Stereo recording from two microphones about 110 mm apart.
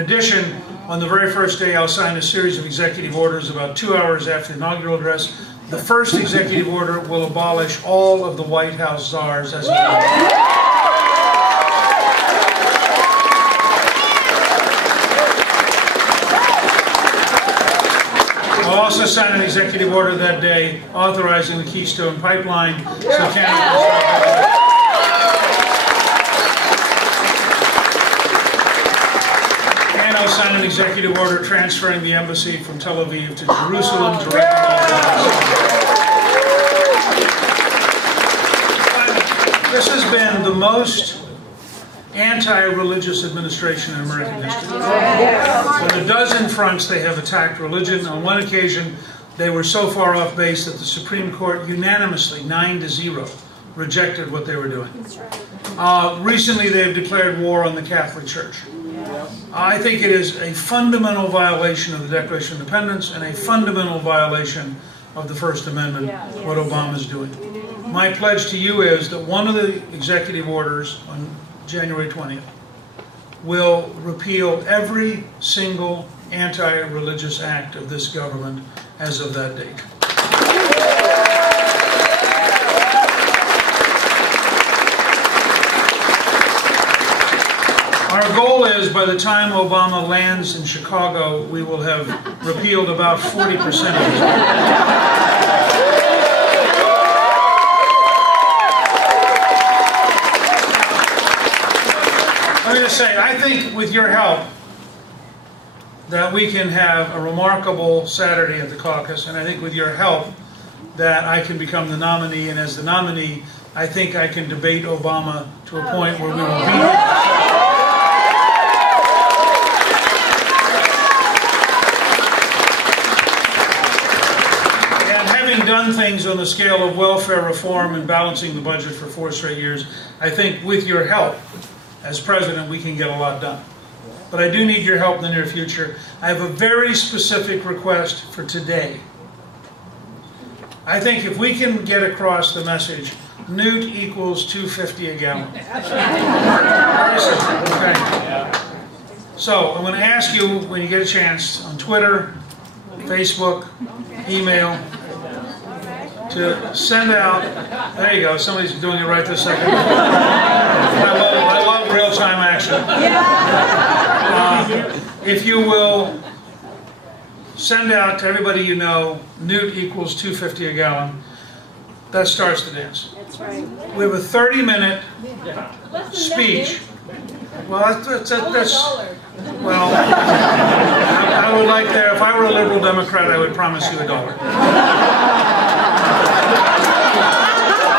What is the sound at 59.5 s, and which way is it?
A man's voice, 35° left (ahead or behind).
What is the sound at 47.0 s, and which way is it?
A man's voice, 35° left (ahead or behind).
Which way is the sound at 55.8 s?
35° left (ahead or behind).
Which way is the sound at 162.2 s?
30° left (ahead or behind).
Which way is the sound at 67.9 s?
35° left (ahead or behind).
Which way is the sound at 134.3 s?
35° left (ahead or behind).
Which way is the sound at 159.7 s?
Centre (ahead or behind).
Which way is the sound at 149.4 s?
35° left (ahead or behind).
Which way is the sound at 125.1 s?
35° left (ahead or behind).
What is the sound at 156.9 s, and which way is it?
A man's voice, 35° left (ahead or behind).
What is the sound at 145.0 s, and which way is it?
A man's voice, 40° left (ahead or behind).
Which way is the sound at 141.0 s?
35° left (ahead or behind).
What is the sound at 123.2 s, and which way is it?
Applause, 5° left (ahead or behind).